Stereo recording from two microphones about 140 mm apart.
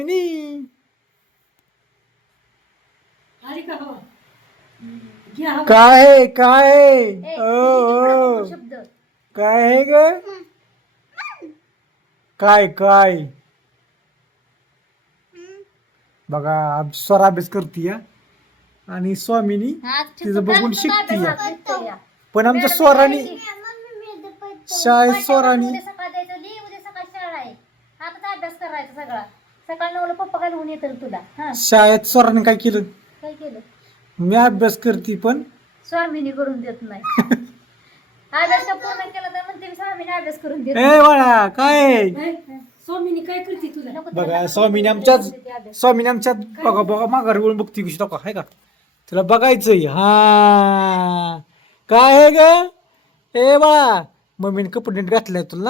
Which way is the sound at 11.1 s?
10° right (ahead or behind).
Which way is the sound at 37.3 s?
35° right (ahead or behind).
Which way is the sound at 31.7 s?
35° right (ahead or behind).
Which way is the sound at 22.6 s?
30° right (ahead or behind).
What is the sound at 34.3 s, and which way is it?
Speech, 35° right (ahead or behind).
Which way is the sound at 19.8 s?
75° left (ahead or behind).